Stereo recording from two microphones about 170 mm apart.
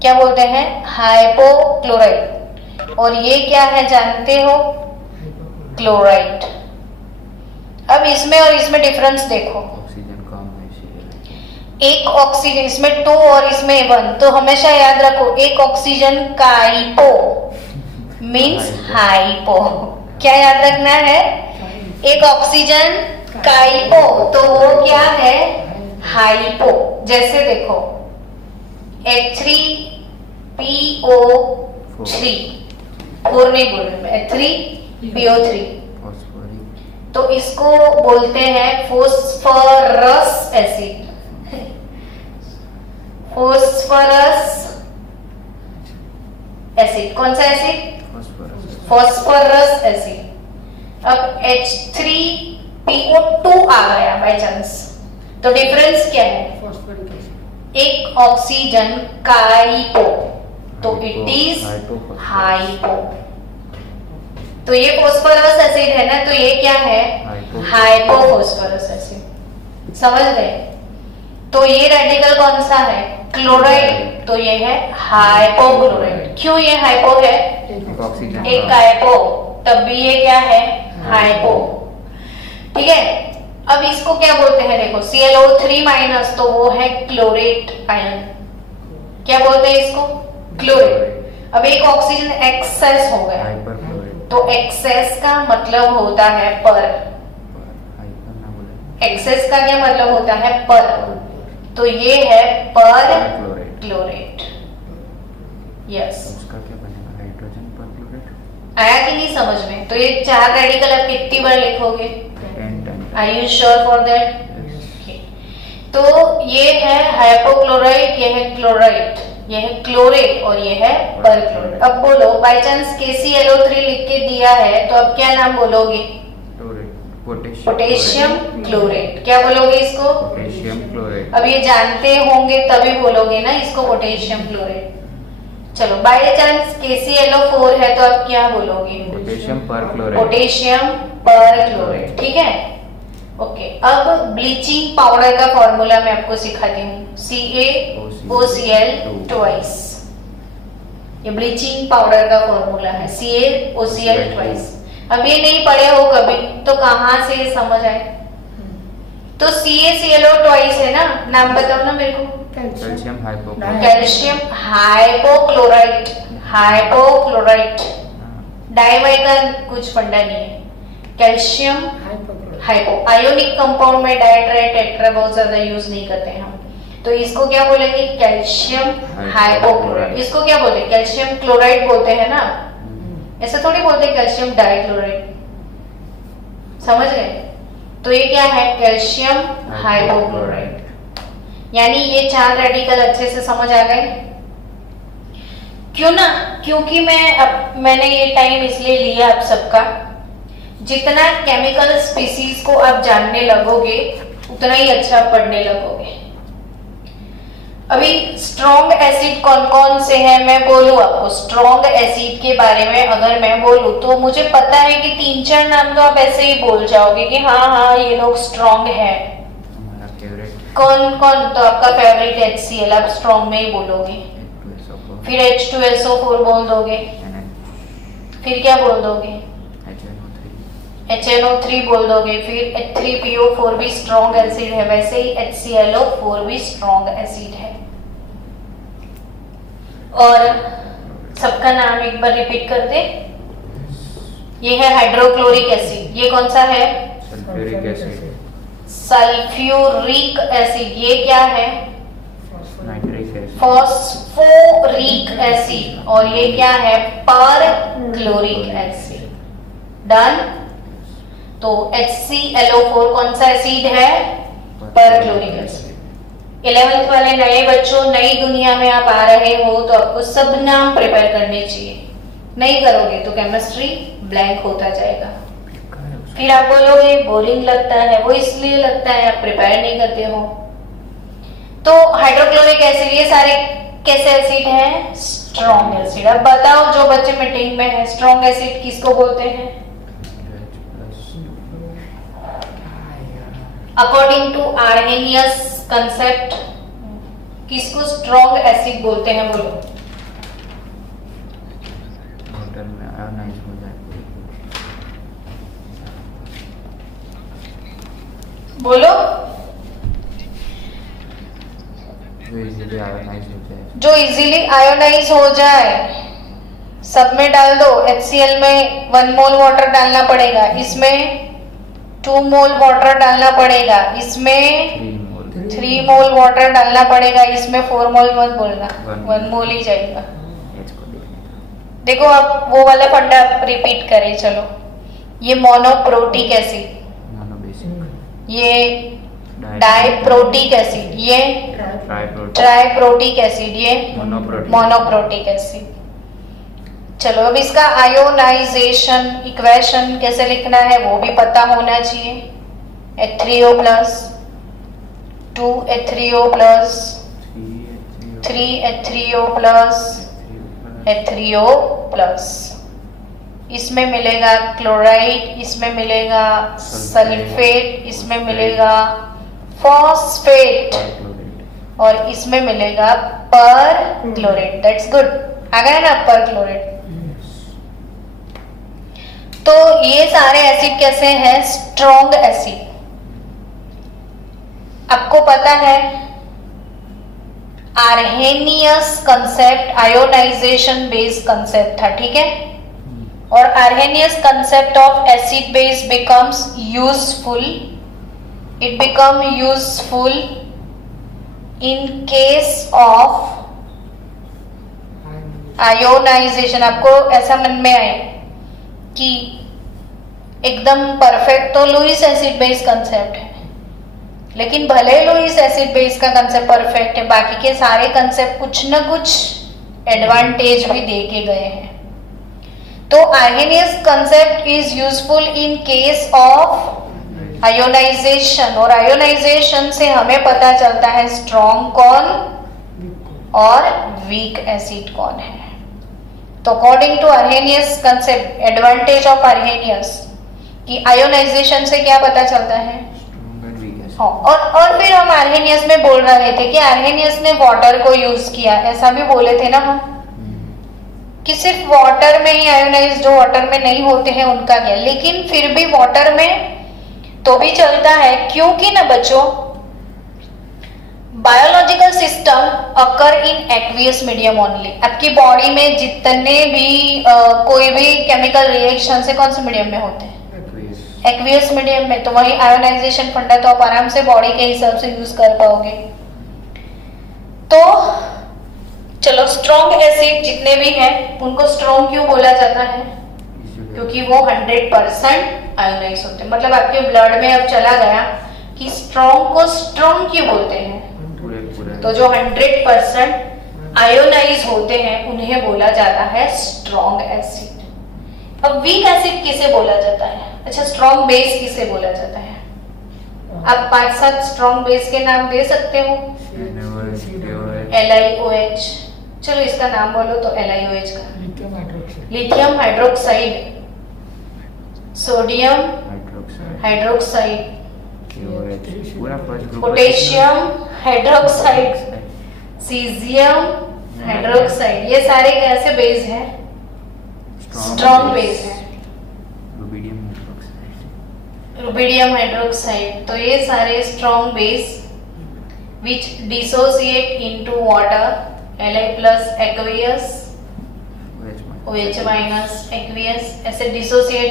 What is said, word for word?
क्या बोलते हैं, हाइपोक्लोराइट। और ये क्या है जानते हो, क्लोराइड। अब इसमें और इसमें डिफरेंस देखो, ऑक्सीजन कम है, एक ऑक्सीजन, इसमें टू और इसमें वन, तो हमेशा याद रखो एक ऑक्सीजन काइपो मीन्स हाइपो। क्या याद रखना है, एक ऑक्सीजन काइपो तो वो क्या है, हाइपो। जैसे देखो H three P O three, four नहीं बोल रहे, H three P O three, तो इसको बोलते हैं फोस्फरस एसिड। फोस्फरस एसिड, कौन सा एसिड, फोस्फरस एसिड। अब H three P O two आ गया बाय चांस, तो डिफरेंस क्या है, एक ऑक्सीजन काइपो तो इट इज हाइपो। तो ये फोस्फरस एसिड है ना, तो ये क्या है, हाइपोफॉस्फरस एसिड। समझ गए। तो ये रेडिकल कौन सा है, क्लोराइड, तो ये है हाइपोक्लोराइड। क्यों ये हाइपो है, एक काइपो, तब भी ये क्या है, हाइपो। ठीक है। अब इसको क्या बोलते हैं, देखो C L O three minus, तो वो है क्लोरेट आयन। क्या बोलते हैं इसको, क्लोरेट। अब एक ऑक्सीजन एक्सेस हो गया, तो एक्सेस का मतलब होता है पर, एक्सेस का क्या मतलब होता है, पर, तो ये है पर क्लोरेट। यस, उसका क्या बनेगा, हाइड्रोजन पर क्लोरेट। आया कि नहीं समझ में। तो ये चार रेडिकल आप कितनी बार लिखोगे, are you sure for that. तो ये है हाइपोक्लोराइट, ये है क्लोराइड, ये है क्लोरेट और ये है परक्लोरेट। अब बोलो बाय चांस के सी एल ओ थ्री लिख के दिया है, तो अब क्या नाम बोलोगे, पोटेशियम क्लोरेट। क्या बोलोगे इसको, पोटेशियम क्लोरेट। अब ये जानते होंगे तभी बोलोगे ना इसको पोटेशियम क्लोरेट। चलो बाय चांस के सी एल ओ फोर है, तो अब क्या बोलोगे, पोटेशियम परक्लोरेट, पोटेशियम परक्लोरेट। ठीक है, ओके। अब ब्लीचिंग पाउडर का फॉर्मूला मैं आपको सिखाती हूँ, सी ए ओ सी एल ट्वाइस। ये ब्लीचिंग पाउडर का फॉर्मूला है, सी ए ओ सी एल ट्वाइस। अब ये नहीं पढ़े हो कभी, तो कहां से समझ आए। तो सी ए सी एल ओ ट्वाइस है ना, नाम बताओ ना मेरे को, calcium hypochlorite, calcium hypochlorite, hypochlorite. Die का कुछ फंडा नहीं है, कैल्शियम हाइपो। आयोनिक कंपाउंड में डाइट्राई टेट्रा बहुत ज्यादा यूज नहीं करते हैं हम, तो इसको क्या बोलेंगे, कैल्शियम हाइपोक्लोराइड। इसको क्या बोलते हैं, कैल्शियम क्लोराइड बोलते हैं ना, ऐसा थोड़ी बोलते हैं कैल्शियम डाइक्लोराइड। समझ गए। तो ये क्या है, कैल्शियम हाइपोक्लोराइड। यानी ये चार रेडिकल अच्छे से समझ आ गए। क्यों ना, क्योंकि मैं अब मैंने ये टाइम इसलिए लिया आप सबका, जितना केमिकल स्पीसीज को आप जानने लगोगे उतना ही अच्छा पढ़ने लगोगे। अभी स्ट्रॉन्ग एसिड कौन कौन से हैं मैं बोलूं आपको, स्ट्रॉन्ग एसिड के बारे में अगर मैं बोलूं तो मुझे पता है कि तीन चार नाम तो आप ऐसे ही बोल जाओगे कि हाँ हाँ ये लोग स्ट्रॉन्ग है। कौन कौन, तो आपका फेवरेट एच सी एल, आप स्ट्रॉन्ग में ही बोलोगे। फिर H two S O four बोल दोगे, फिर क्या बोल दोगे, एच एन ओ थ्री बोल दोगे, फिर H three P O four भी स्ट्रॉन्ग एसिड है, वैसे ही H C L O four भी स्ट्रॉन्ग एसिड है। और सबका नाम एक बार रिपीट कर दे। ये है हाइड्रोक्लोरिक एसिड, ये कौन सा है, सल्फ्यूरिक एसिड। सल्फ्यूरिक एसिड, ये क्या है, फॉस्फोरिक एसिड। और ये क्या है, परक्लोरिक एसिड। डन। तो H C L O four कौन सा एसिड है, परक्लोरिक एसिड। इलेवेंथ वाले नए बच्चों, नई दुनिया में आप आ रहे हो तो आपको सब नाम प्रिपेयर करने चाहिए, नहीं करोगे तो केमिस्ट्री ब्लैंक होता जाएगा। फिर आप बोलोगे बोरिंग लगता है, वो इसलिए लगता है आप प्रिपेयर नहीं करते हो। तो हाइड्रोक्लोरिक एसिड ये सारे कैसे एसिड है? Strong acid. अब बताओ जो बच्चे मीटिंग में है, स्ट्रॉन्ग एसिड किसको बोलते हैं? अकॉर्डिंग टू आर्हेनियस कंसेप्ट किसको स्ट्रॉन्ग एसिड बोलते हैं? बोलो। वाटर में आयोनाइज हो जाए। बोलो। जो इजीली आयोनाइज हो जाए। जो इजीली आयोनाइज हो जाए, सब में डाल दो। एच सी एल में वन मोल वाटर डालना पड़ेगा, इसमें टू मोल वाटर डालना पड़ेगा, इसमें थ्री मोल वाटर डालना पड़ेगा, इसमें फोर मोल मत बोलना, वन मोल ही जाएगा। देखो अब वो वाला फंडा रिपीट करें। चलो, ये मोनोप्रोटिक एसिड, ये डाइप्रोटिक एसिड, ये ट्राइप्रोटिक एसिड, ये मोनोप्रोटिक एसिड। चलो अब इसका आयोनाइजेशन इक्वेशन कैसे लिखना है वो भी पता होना चाहिए। H three O plus two H three O plus three H three O plus H three O plus. इसमें मिलेगा क्लोराइड, इसमें मिलेगा सल्फेट, इसमें मिलेगा फॉस्फेट और इसमें मिलेगा पर क्लोरेट। That's good. आ गया ना पर क्लोरेट। तो ये सारे एसिड कैसे हैं? Strong acid. आपको पता है Arrhenius concept ionisation based concept था, ठीक है? और Arrhenius concept of acid base becomes useful, it become useful in case of ionisation. आपको ऐसा मन में आए कि एकदम परफेक्ट तो लुईस एसिड बेस कंसेप्ट है, लेकिन भले लुईस एसिड बेस का कंसेप्ट परफेक्ट है, बाकी के सारे कंसेप्ट कुछ न कुछ एडवांटेज भी दे के गए हैं। तो Arrhenius concept is useful in case of ionisation, और आयोनाइजेशन से हमें पता चलता है स्ट्रॉन्ग कौन और वीक एसिड कौन है। तो according to Arrhenius concept, advantage of Arrhenius कि आयोनाइजेशन से क्या पता चलता है? हाँ, और और फिर हम आर्हेनियस में बोल रहे थे कि आर्हेनियस ने वाटर को यूज किया, ऐसा भी बोले थे ना हम कि सिर्फ वाटर में ही आयोनाइज, जो वाटर में नहीं होते हैं उनका क्या। लेकिन फिर भी वाटर में तो भी चलता है, क्योंकि ना बच्चों बायोलॉजिकल सिस्टम अकर इन एक्वियस मीडियम ओनली। आपकी बॉडी में जितने भी आ, कोई भी केमिकल रिएक्शन से कौन से मीडियम में होते हैं? एक्वियस मीडियम में। तो वही आयोनाइजेशन फंडा तो आप आराम से बॉडी के हिसाब से यूज कर पाओगे। तो चलो, स्ट्रॉन्ग एसिड जितने भी हैं उनको स्ट्रॉन्ग क्यों बोला जाता है? क्योंकि वो हंड्रेड परसेंट आयोनाइज होते हैं। मतलब आपके ब्लड में अब चला गया कि स्ट्रॉन्ग को स्ट्रॉन्ग क्यों बोलते हैं? तो जो हंड्रेड परसेंट आयोनाइज होते हैं उन्हें बोला जाता है स्ट्रॉन्ग एसिड। अब वीक एसिड किसे बोला जाता है? अच्छा, स्ट्रॉन्ग बेस किसे बोला जाता है? आप पांच सात स्ट्रॉन्ग बेस के नाम दे सकते हो। एल आई ओ एच, चलो इसका नाम बोलो तो एल आई ओ एच का lithium hydroxide, sodium hydroxide, potassium hydroxide, caesium hydroxide. ये सारे कैसे बेस हैं? स्ट्रॉन्ग बेस है। Rubidium hydroxide. तो ये सारे strong base which dissociate into water, Li plus aqueous, O H minus aqueous, ऐसे dissociate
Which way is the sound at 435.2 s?
20° right (ahead or behind).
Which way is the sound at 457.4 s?
20° right (ahead or behind).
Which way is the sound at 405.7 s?
20° right (ahead or behind).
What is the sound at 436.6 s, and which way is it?
A woman's voice, 20° right (ahead or behind).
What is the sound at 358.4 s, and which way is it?
A woman's voice, 20° right (ahead or behind).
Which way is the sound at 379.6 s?
20° right (ahead or behind).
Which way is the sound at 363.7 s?
20° right (ahead or behind).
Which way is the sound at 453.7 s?
20° right (ahead or behind).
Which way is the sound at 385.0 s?
20° right (ahead or behind).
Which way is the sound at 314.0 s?
20° right (ahead or behind).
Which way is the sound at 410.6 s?
20° right (ahead or behind).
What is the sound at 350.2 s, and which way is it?
A woman's voice, 15° right (ahead or behind).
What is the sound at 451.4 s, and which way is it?
A woman's voice, 20° right (ahead or behind).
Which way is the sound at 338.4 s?
20° right (ahead or behind).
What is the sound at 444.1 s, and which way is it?
A woman's voice, 20° right (ahead or behind).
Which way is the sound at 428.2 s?
20° right (ahead or behind).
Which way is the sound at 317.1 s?
20° right (ahead or behind).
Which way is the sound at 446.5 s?
20° right (ahead or behind).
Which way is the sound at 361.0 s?
20° right (ahead or behind).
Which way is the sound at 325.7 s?
20° right (ahead or behind).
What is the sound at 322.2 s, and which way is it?
A woman's voice, 20° right (ahead or behind).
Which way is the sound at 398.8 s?
20° right (ahead or behind).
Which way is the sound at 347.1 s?
20° right (ahead or behind).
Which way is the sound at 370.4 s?
20° right (ahead or behind).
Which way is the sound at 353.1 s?
20° right (ahead or behind).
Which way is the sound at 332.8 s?
15° right (ahead or behind).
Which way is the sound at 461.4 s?
20° right (ahead or behind).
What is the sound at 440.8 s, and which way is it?
A woman's voice, 20° right (ahead or behind).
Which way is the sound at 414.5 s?
20° right (ahead or behind).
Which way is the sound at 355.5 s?
15° right (ahead or behind).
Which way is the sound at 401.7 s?
20° right (ahead or behind).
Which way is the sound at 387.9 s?
20° right (ahead or behind).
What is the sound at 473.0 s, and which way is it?
A woman's voice, 20° right (ahead or behind).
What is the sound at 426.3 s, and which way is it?
A woman's voice, 15° right (ahead or behind).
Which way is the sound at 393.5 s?
20° right (ahead or behind).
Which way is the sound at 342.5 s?
20° right (ahead or behind).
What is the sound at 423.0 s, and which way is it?
A woman's voice, 20° right (ahead or behind).